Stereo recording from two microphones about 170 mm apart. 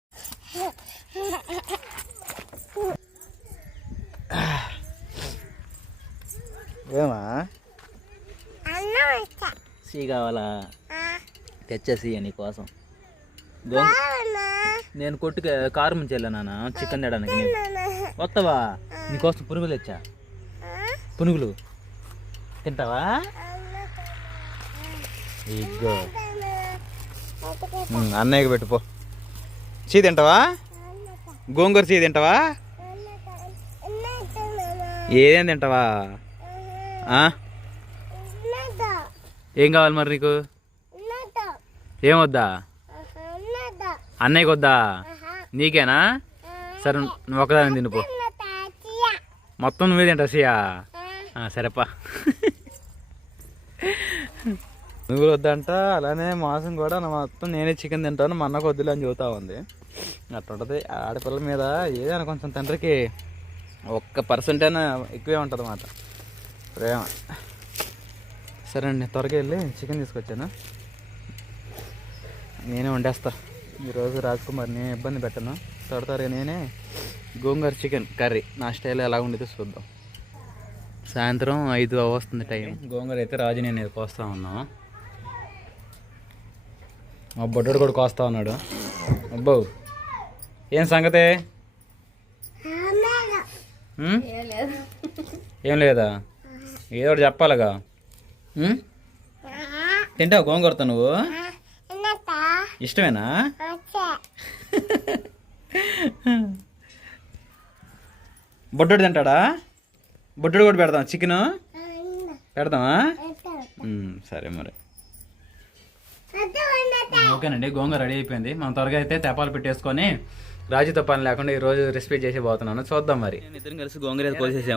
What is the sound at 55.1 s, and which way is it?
Speech, 5° right (ahead or behind).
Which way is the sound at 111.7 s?
70° left (ahead or behind).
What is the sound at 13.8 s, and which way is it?
A child's voice, 20° right (ahead or behind).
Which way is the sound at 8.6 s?
15° right (ahead or behind).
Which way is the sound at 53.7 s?
10° right (ahead or behind).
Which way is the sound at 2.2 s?
5° right (ahead or behind).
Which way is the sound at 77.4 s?
Centre (ahead or behind).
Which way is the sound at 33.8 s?
15° right (ahead or behind).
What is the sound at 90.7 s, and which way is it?
Speech, centre (ahead or behind).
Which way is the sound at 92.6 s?
50° left (ahead or behind).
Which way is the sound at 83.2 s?
Centre (ahead or behind).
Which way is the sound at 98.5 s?
25° right (ahead or behind).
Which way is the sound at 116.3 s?
60° left (ahead or behind).